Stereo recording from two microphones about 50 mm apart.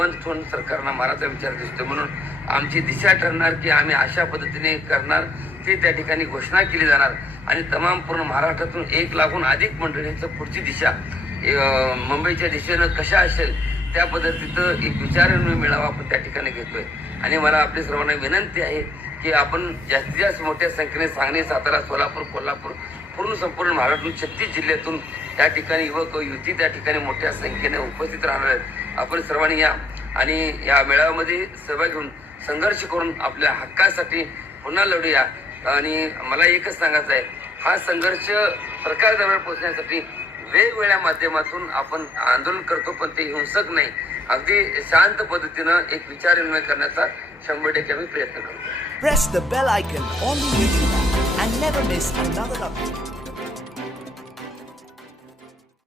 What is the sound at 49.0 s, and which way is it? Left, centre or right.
Speech, centre.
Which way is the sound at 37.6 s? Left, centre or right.
Right.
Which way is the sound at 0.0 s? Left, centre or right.
Right.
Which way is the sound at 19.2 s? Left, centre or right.
Right.